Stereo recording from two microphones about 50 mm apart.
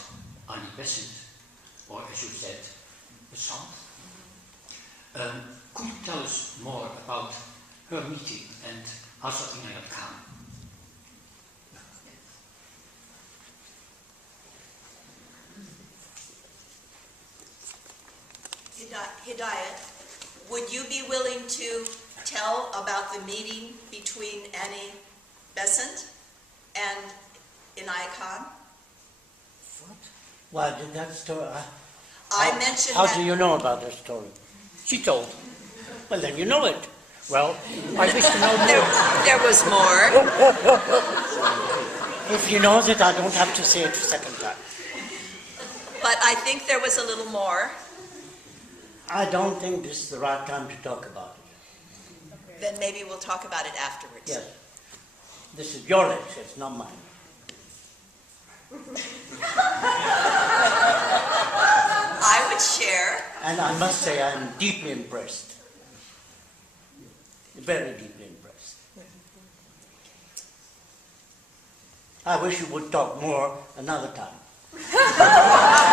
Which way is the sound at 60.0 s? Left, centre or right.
Centre.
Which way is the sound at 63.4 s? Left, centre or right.
Right.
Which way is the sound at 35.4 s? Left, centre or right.
Centre.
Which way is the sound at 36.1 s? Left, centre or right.
Right.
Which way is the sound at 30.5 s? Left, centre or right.
Right.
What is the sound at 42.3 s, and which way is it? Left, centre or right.
A man's voice, right.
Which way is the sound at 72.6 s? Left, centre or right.
Centre.